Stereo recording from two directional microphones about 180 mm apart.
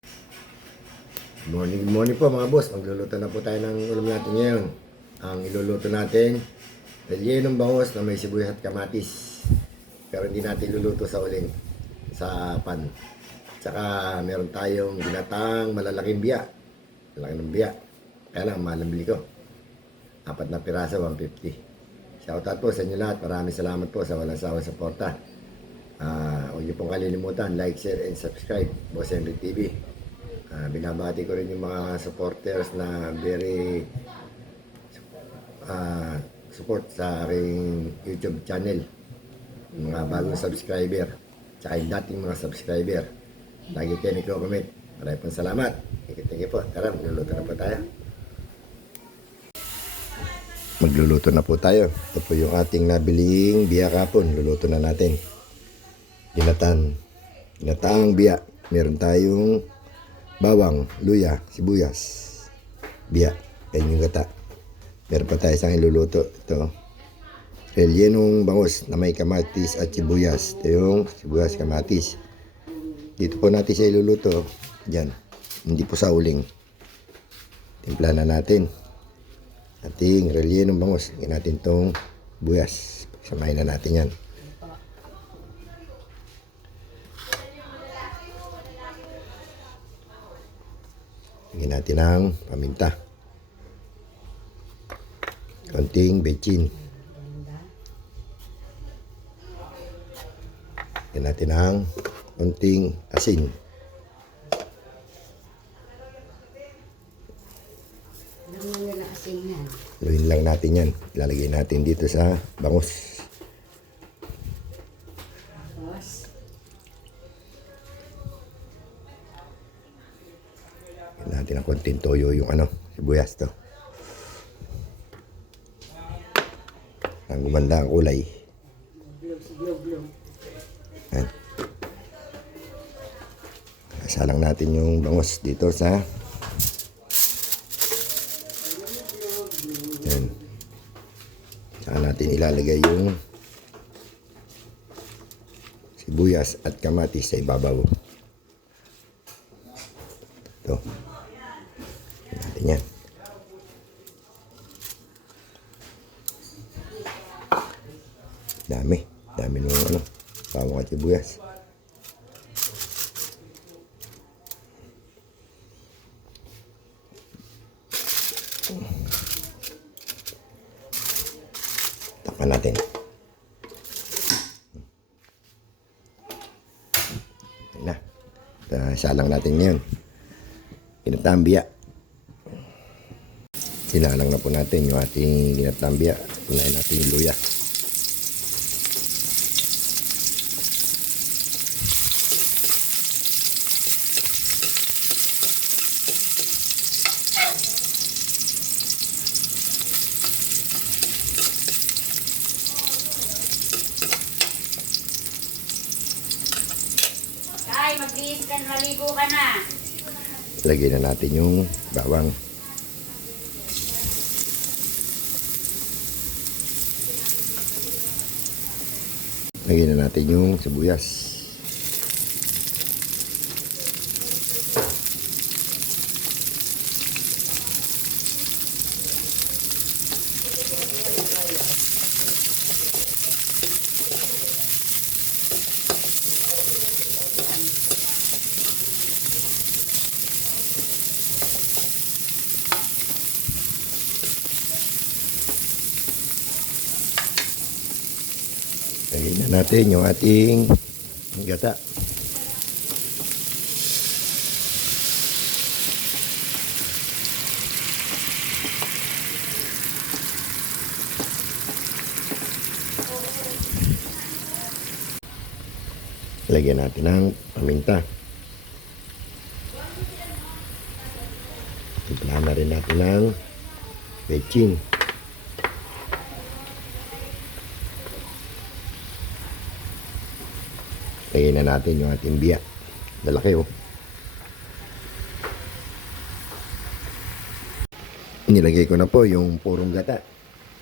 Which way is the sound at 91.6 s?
55° left (ahead or behind).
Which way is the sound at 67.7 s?
20° left (ahead or behind).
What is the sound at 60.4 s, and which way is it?
Speech, 55° left (ahead or behind).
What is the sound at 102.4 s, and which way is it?
Speech, 65° left (ahead or behind).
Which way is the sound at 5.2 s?
Centre (ahead or behind).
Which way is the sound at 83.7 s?
30° left (ahead or behind).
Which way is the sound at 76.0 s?
25° left (ahead or behind).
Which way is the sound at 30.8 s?
Centre (ahead or behind).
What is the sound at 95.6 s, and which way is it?
Speech, 65° left (ahead or behind).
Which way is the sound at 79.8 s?
25° left (ahead or behind).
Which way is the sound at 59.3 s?
45° left (ahead or behind).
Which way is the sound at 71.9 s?
40° left (ahead or behind).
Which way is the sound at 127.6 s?
15° left (ahead or behind).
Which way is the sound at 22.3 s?
Centre (ahead or behind).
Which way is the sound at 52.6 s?
20° left (ahead or behind).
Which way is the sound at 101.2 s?
55° left (ahead or behind).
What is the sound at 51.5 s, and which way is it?
Speech, 65° left (ahead or behind).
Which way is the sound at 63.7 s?
40° left (ahead or behind).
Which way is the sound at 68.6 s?
40° left (ahead or behind).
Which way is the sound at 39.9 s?
Centre (ahead or behind).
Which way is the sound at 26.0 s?
Centre (ahead or behind).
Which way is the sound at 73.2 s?
10° left (ahead or behind).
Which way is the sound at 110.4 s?
45° left (ahead or behind).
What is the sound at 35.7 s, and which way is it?
Speech, centre (ahead or behind).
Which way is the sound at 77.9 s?
30° left (ahead or behind).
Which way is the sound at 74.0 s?
45° left (ahead or behind).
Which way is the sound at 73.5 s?
25° left (ahead or behind).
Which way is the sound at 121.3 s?
55° left (ahead or behind).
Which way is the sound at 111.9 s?
45° left (ahead or behind).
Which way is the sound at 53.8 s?
45° left (ahead or behind).